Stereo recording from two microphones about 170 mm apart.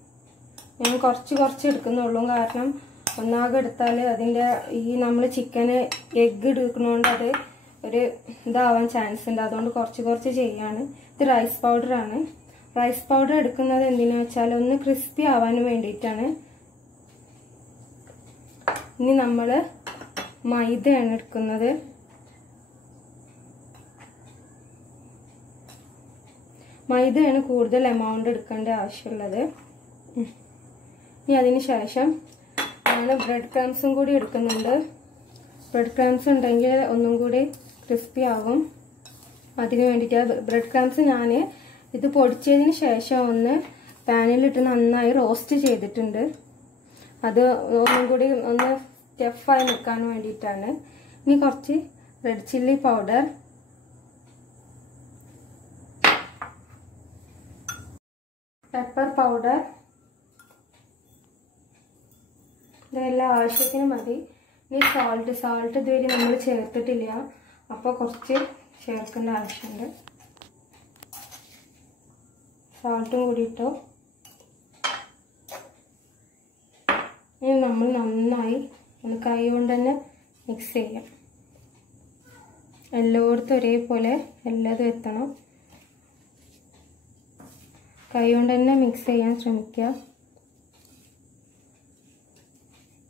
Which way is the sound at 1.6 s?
40° left (ahead or behind).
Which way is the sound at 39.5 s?
65° left (ahead or behind).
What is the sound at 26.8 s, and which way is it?
A woman's voice, 55° left (ahead or behind).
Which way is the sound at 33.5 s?
50° left (ahead or behind).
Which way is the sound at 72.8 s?
55° left (ahead or behind).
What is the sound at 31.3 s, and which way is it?
A woman's voice, 60° left (ahead or behind).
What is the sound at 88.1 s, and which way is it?
Speech, 65° left (ahead or behind).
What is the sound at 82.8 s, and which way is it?
Speech, 70° left (ahead or behind).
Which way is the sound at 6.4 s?
40° left (ahead or behind).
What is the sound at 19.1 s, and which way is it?
Speech, 50° left (ahead or behind).